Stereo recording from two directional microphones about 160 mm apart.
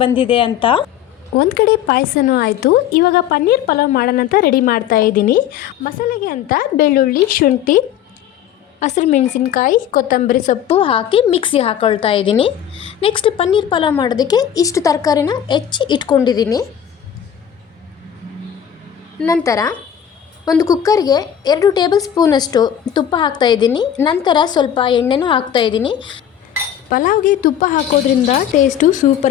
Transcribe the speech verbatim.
ಬಂದಿದೆ ಅಂತ. ಒಂದು ಕಡೆ ಪಾಯಸನೂ ಆಯಿತು. ಇವಾಗ ಪನ್ನೀರ್ ಪಲಾವ್ ಮಾಡೋಣ ಅಂತ ರೆಡಿ ಮಾಡ್ತಾ ಇದ್ದೀನಿ. ಮಸಾಲೆಗೆ ಅಂತ ಬೆಳ್ಳುಳ್ಳಿ, ಶುಂಠಿ, ಹಸಿರು ಮೆಣಸಿನ್ಕಾಯಿ, ಕೊತ್ತಂಬರಿ ಸೊಪ್ಪು ಹಾಕಿ ಮಿಕ್ಸಿ ಹಾಕೊಳ್ತಾ ಇದ್ದೀನಿ. ನೆಕ್ಸ್ಟ್ ಪನ್ನೀರ್ ಪಲಾವ್ ಮಾಡೋದಕ್ಕೆ ಇಷ್ಟು ತರಕಾರಿನ ಹೆಚ್ಚಿ ಇಟ್ಕೊಂಡಿದ್ದೀನಿ. ನಂತರ ಒಂದು ಕುಕ್ಕರ್ಗೆ ಎರಡು ಟೇಬಲ್ ಸ್ಪೂನಷ್ಟು ತುಪ್ಪ ಹಾಕ್ತಾಯಿದ್ದೀನಿ. ನಂತರ ಸ್ವಲ್ಪ ಎಣ್ಣೆನೂ ಹಾಕ್ತಾಯಿದ್ದೀನಿ. ಪಲಾವ್ಗೆ ತುಪ್ಪ ಹಾಕೋದ್ರಿಂದ ಟೇಸ್ಟು ಸೂಪರ್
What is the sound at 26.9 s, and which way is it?
A woman's voice, 60° left (ahead or behind).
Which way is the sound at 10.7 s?
35° left (ahead or behind).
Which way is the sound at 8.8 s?
50° left (ahead or behind).